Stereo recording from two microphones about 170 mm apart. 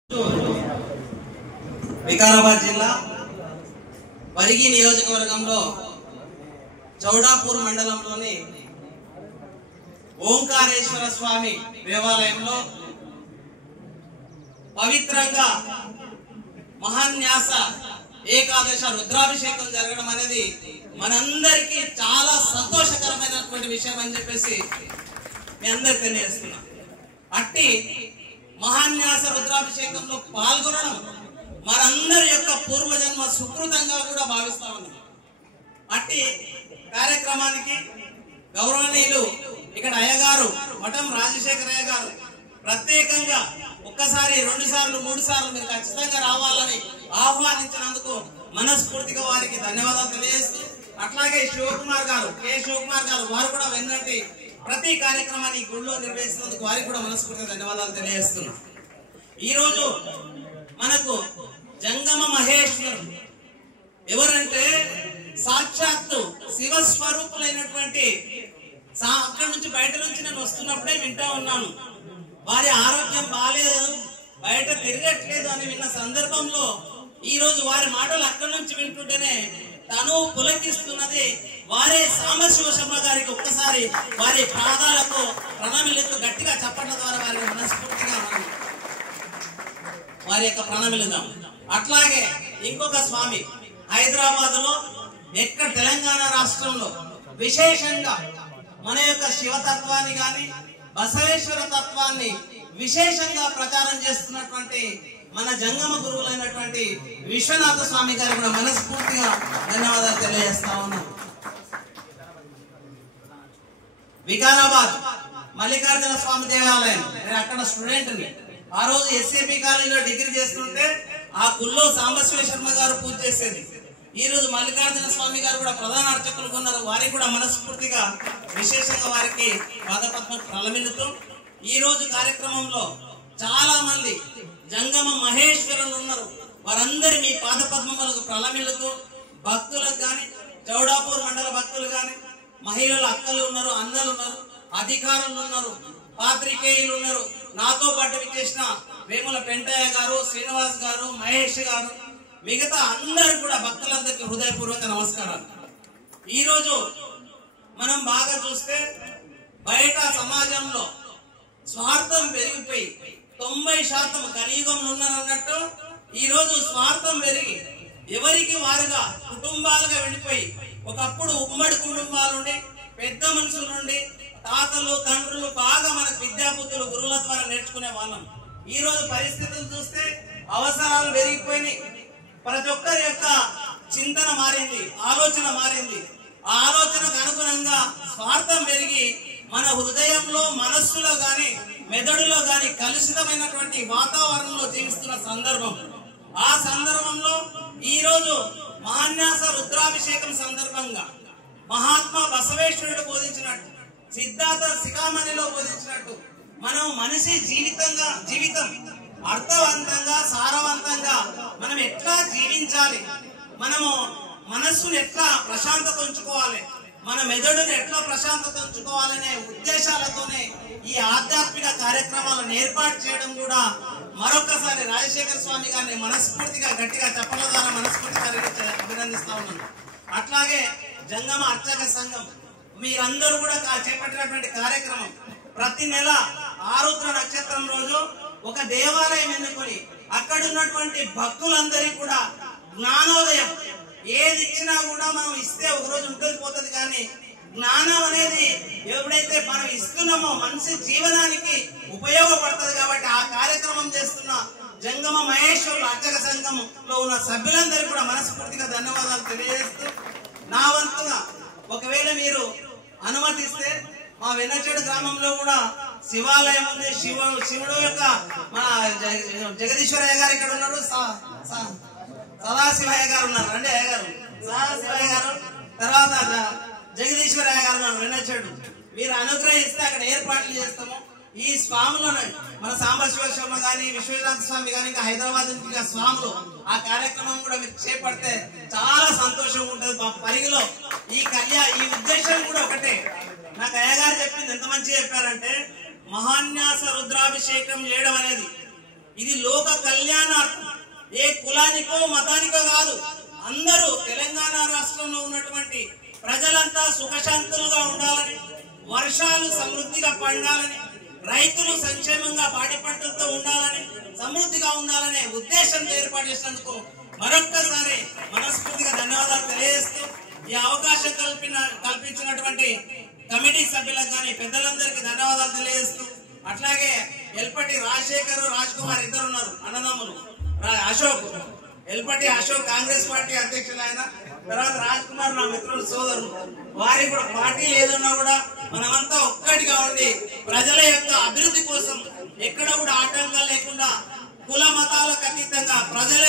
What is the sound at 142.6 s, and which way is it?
A man's voice, 30° right (ahead or behind).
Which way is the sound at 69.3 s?
30° right (ahead or behind).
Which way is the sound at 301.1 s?
30° right (ahead or behind).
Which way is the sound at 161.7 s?
30° right (ahead or behind).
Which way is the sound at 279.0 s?
25° right (ahead or behind).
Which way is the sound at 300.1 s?
30° right (ahead or behind).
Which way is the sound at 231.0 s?
25° right (ahead or behind).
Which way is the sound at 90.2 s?
30° right (ahead or behind).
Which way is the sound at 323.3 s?
35° right (ahead or behind).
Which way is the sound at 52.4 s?
30° right (ahead or behind).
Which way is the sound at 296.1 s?
30° right (ahead or behind).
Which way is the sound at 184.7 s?
30° right (ahead or behind).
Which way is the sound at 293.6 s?
20° right (ahead or behind).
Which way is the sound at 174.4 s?
30° right (ahead or behind).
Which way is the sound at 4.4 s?
25° right (ahead or behind).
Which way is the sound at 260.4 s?
20° right (ahead or behind).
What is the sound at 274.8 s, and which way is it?
A man's voice, 20° right (ahead or behind).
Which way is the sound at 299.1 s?
30° right (ahead or behind).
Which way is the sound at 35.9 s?
30° right (ahead or behind).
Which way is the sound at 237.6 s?
20° right (ahead or behind).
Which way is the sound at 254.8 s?
20° right (ahead or behind).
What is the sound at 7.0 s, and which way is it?
A man's voice, 25° right (ahead or behind).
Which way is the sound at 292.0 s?
25° right (ahead or behind).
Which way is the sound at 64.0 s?
30° right (ahead or behind).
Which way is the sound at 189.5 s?
30° right (ahead or behind).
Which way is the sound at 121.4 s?
30° right (ahead or behind).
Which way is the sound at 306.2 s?
30° right (ahead or behind).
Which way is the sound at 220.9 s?
20° right (ahead or behind).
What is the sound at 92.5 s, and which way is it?
A man's voice, 30° right (ahead or behind).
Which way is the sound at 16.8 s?
30° right (ahead or behind).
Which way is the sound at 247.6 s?
20° right (ahead or behind).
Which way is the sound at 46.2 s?
30° right (ahead or behind).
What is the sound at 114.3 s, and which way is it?
A man's voice, 25° right (ahead or behind).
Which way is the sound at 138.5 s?
30° right (ahead or behind).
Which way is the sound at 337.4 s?
30° right (ahead or behind).